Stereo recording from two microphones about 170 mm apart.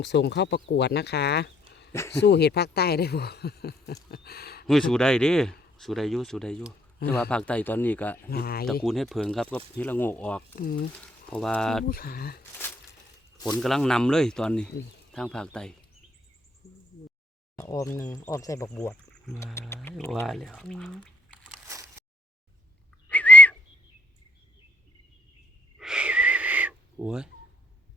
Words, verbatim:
ส่งเข้าประกวดนะคะสู้เห็ดภาคใต้ได้บ่เฮ้ยสู้ได้เด้สู้ได้อยู่สู้ได้อยู่แต่ว่าภาคใต้ตอนนี้ก็ตระกูลเห็ดเพิงครับก็ที่ละโงกออกเพราะว่าฝนกำลังนำเลยตอนนี้ทางภาคใต้ออมหนึ่งออมใส่บักบวบว่าแล้วโอ้ย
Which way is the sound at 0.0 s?
90° left.